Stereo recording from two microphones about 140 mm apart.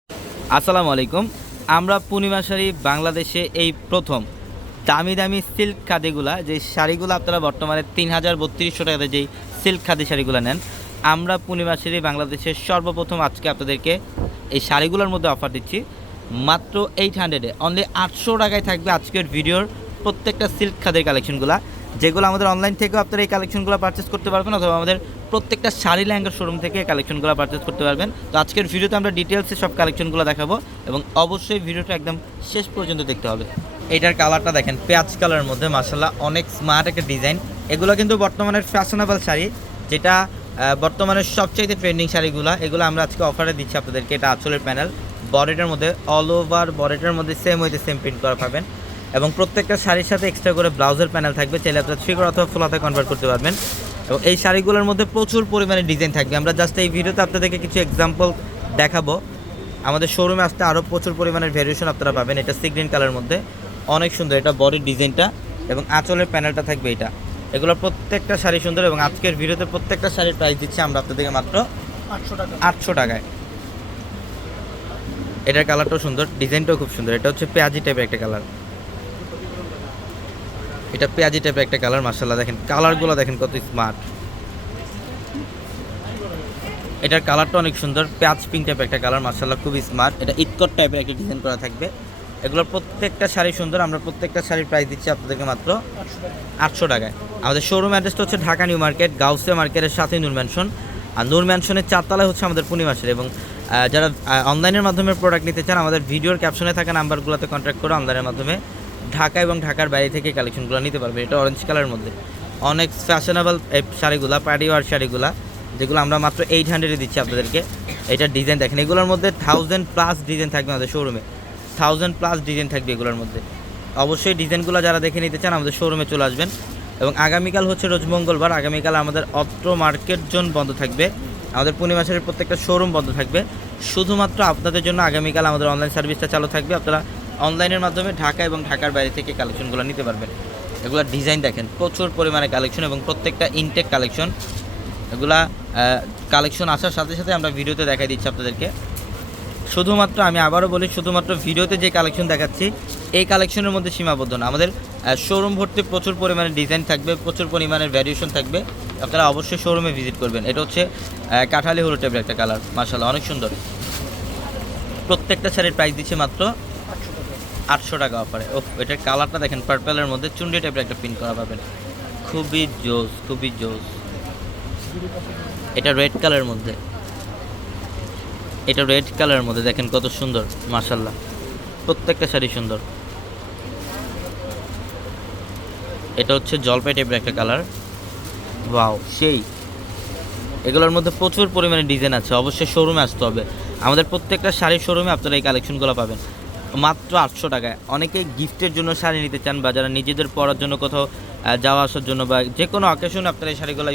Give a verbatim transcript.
আসসালামু আলাইকুম। আমরা পূর্ণিমা শাড়ি বাংলাদেশে এই প্রথম দামি দামি সিল্ক খাদিগুলা, যে শাড়িগুলো আপনারা বর্তমানে তিন হাজার বত্রিশশো টাকাতে যেই সিল্ক খাদি শাড়িগুলো নেন, আমরা পূর্ণিমা শাড়ি বাংলাদেশের সর্বপ্রথম আজকে আপনাদেরকে এই শাড়িগুলোর মধ্যে অফার দিচ্ছি মাত্র এইট হান্ড্রেডে, অনলি আটশো টাকায় থাকবে আজকের ভিডিওর প্রত্যেকটা সিল্ক খাদির কালেকশনগুলো, যেগুলো আমাদের অনলাইন থেকেও আপনারা এই কালেকশনগুলো পারচেস করতে পারবেন, অথবা আমাদের প্রত্যেকটা শাড়ি লেহেঙ্গার শোরুম থেকে এই কালেকশনগুলো পারচেস করতে পারবেন। তো আজকের ভিডিওতে আমরা ডিটেলসে সব কালেকশনগুলো দেখাবো এবং অবশ্যই ভিডিওটা একদম শেষ পর্যন্ত দেখতে হবে। এইটার কালারটা দেখেন, পেঁয়াজ কালারের মধ্যে মাশাআল্লাহ অনেক স্মার্ট একটা ডিজাইন। এগুলো কিন্তু বর্তমানের ফ্যাশনেবল শাড়ি, যেটা বর্তমানের সবচাইতে ট্রেন্ডিং শাড়িগুলো, এগুলো আমরা আজকে অফারে দিচ্ছি আপনাদেরকে। এটা আঁচলের প্যানেল, বডিটার মধ্যে অল ওভার বডিটার মধ্যে সেম হইতে সেম প্রিন্ট করা পাবেন এবং প্রত্যেকটা শাড়ির সাথে এক্সট্রা করে ব্লাউজের প্যানেল থাকবে, চাইলে আপনারা থ্রি কোয়ার্টার অথবা ফুল হাতে কনভার্ট করতে পারবেন। এবং এই শাড়িগুলোর মধ্যে প্রচুর পরিমাণে ডিজাইন থাকবে। আমরা জাস্ট এই ভিডিওতে আপনাদেরকে কিছু এক্সাম্পল দেখাবো। আমাদের শোরুমে আসতে আরও প্রচুর পরিমাণের ভ্যারিয়েশন আপনারা পাবেন। এটা সি গ্রিন কালারের মধ্যে অনেক সুন্দর, এটা বডির ডিজাইনটা এবং আঁচলের প্যানেলটা থাকবে এটা। এগুলো প্রত্যেকটা শাড়ি সুন্দর এবং আজকের ভিডিওতে প্রত্যেকটা শাড়ির প্রাইস দিচ্ছি আমরা আপনাদেরকে মাত্র আটশো টাকা আটশো টাকায়। এটার কালারটাও সুন্দর, ডিজাইনটাও খুব সুন্দর। এটা হচ্ছে পেঁয়াজি টাইপের একটা কালার, এটা পেঁয়াজি টাইপের একটা কালার। মাশাআল্লাহ দেখেন কালারগুলো দেখেন কত স্মার্ট। এটার কালারটা অনেক সুন্দর, পেঁয়াজ পিঙ্ক টাইপের একটা কালার, মাশাআল্লাহ খুবই স্মার্ট। এটা ইটকট টাইপের একটা ডিজাইন করা থাকবে। এগুলোর প্রত্যেকটা শাড়ি সুন্দর। আমরা প্রত্যেকটা শাড়ির প্রাইস দিচ্ছি আপনাদেরকে মাত্র আটশো টাকায়। আমাদের শোরুম অ্যাড্রেসটা হচ্ছে ঢাকা নিউ মার্কেট, গাউসিয়া মার্কেটের সাথে নূর ম্যানশন। আর নূর ম্যানশনের চারতলায় হচ্ছে আমাদের পূর্ণিমা শাড়ি। এবং যারা অনলাইনের মাধ্যমে প্রোডাক্ট নিতে চান, আমাদের ভিডিওর ক্যাপশনে থাকা নাম্বারগুলোতে কন্ট্যাক্ট করে অনলাইনের মাধ্যমে ঢাকা এবং ঢাকার বাইরে থেকে কালেকশনগুলো নিতে পারবে। এটা অরেঞ্জ কালারের মধ্যে অনেক ফ্যাশনেবল এই শাড়িগুলো, পার্টি ওয়ার শাড়িগুলো, যেগুলো আমরা মাত্র এইট হান্ড্রেডে দিচ্ছি আপনাদেরকে। এটার ডিজাইন দেখেন, এগুলোর মধ্যে থাউজেন্ড প্লাস ডিজাইন থাকবে আমাদের শোরুমে, থাউজেন্ড প্লাস ডিজাইন থাকবে এগুলোর মধ্যে। অবশ্যই ডিজাইনগুলো যারা দেখে নিতে চান আমাদের শোরুমে চলে আসবেন। এবং আগামীকাল হচ্ছে রোজ মঙ্গলবার, আগামীকাল আমাদের অত্র মার্কেট জোন বন্ধ থাকবে, আমাদের পূর্ণিমা শাড়ির প্রত্যেকটা শোরুম বন্ধ থাকবে। শুধুমাত্র আপনাদের জন্য আগামীকাল আমাদের অনলাইন সার্ভিসটা চালু থাকবে। আপনারা অনলাইনের মাধ্যমে ঢাকা এবং ঢাকার বাইরে থেকে কালেকশনগুলো নিতে পারবেন। এগুলো ডিজাইন দেখেন, প্রচুর পরিমাণে কালেকশন এবং প্রত্যেকটা ইনটেক কালেকশন। এগুলা কালেকশন আসার সাথে সাথে আমরা ভিডিওতে দেখাই দিচ্ছি আপনাদেরকে। শুধুমাত্র আমি আবারও বলি, শুধুমাত্র ভিডিওতে যে কালেকশন দেখাচ্ছি এই কালেকশনের মধ্যে সীমাবদ্ধ না। আমাদের শোরুম ভর্তি প্রচুর পরিমাণে ডিজাইন থাকবে, প্রচুর পরিমাণের ভ্যারিয়েশন থাকবে। আপনারা অবশ্যই শোরুমে ভিজিট করবেন। এটা হচ্ছে কাঠালি হলুদ টাইপের একটা কালার, মাশাআল্লাহ অনেক সুন্দর। প্রত্যেকটা শাড়ির প্রাইস দিচ্ছে মাত্র আটশো টাকা অফারে। ও এটার কালারটা দেখেন, পার্পেলের মধ্যে চুন্ডি টাইপের একটা প্রিন্ট করা পাবেন, খুবই জোস, খুবই জোস। এটা রেড কালারের মধ্যে, এটা রেড কালারের মধ্যে দেখেন কত সুন্দর, মাশাআল্লাহ প্রত্যেকটা শাড়ি সুন্দর। এটা হচ্ছে জলপাই টাইপের একটা কালার, ওয়াও সেই। এগুলোর মধ্যে প্রচুর পরিমাণে ডিজাইন আছে, অবশ্যই শোরুমে আসতে হবে। আমাদের প্রত্যেকটা শাড়ির শোরুমে আপনারা এই কালেকশনগুলো পাবেন মাত্র আটশো টাকায়। অনেকে গিফটের জন্য শাড়ি নিতে চান, বা যারা নিজেদের পরার জন্য কোথাও যাওয়া আসার জন্য, বা যে কোনো অকেশনে আপনারা এই শাড়িগুলো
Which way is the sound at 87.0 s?
10° left (ahead or behind).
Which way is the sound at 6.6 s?
25° left (ahead or behind).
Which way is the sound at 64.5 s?
45° left (ahead or behind).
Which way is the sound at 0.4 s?
10° left (ahead or behind).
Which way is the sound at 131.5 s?
20° left (ahead or behind).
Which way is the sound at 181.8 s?
20° left (ahead or behind).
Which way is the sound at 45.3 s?
5° left (ahead or behind).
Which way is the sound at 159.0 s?
5° left (ahead or behind).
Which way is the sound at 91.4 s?
25° left (ahead or behind).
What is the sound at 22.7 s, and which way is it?
Speech, 20° left (ahead or behind).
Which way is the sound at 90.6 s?
50° left (ahead or behind).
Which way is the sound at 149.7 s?
10° left (ahead or behind).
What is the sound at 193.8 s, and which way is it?
Speech, 10° left (ahead or behind).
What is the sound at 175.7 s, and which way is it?
Speech, 5° left (ahead or behind).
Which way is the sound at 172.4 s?
5° left (ahead or behind).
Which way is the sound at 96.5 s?
5° left (ahead or behind).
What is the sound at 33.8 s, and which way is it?
A man's voice, 5° left (ahead or behind).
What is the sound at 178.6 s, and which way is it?
Speech, 5° left (ahead or behind).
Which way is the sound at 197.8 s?
20° left (ahead or behind).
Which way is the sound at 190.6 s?
25° left (ahead or behind).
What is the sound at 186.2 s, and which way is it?
Speech, 5° left (ahead or behind).